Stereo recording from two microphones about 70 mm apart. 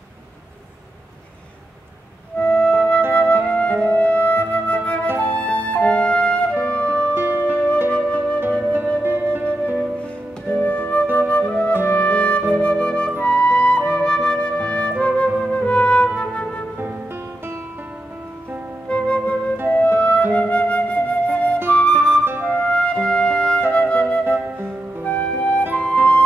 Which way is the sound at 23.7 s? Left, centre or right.
Centre.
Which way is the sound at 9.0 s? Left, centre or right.
Right.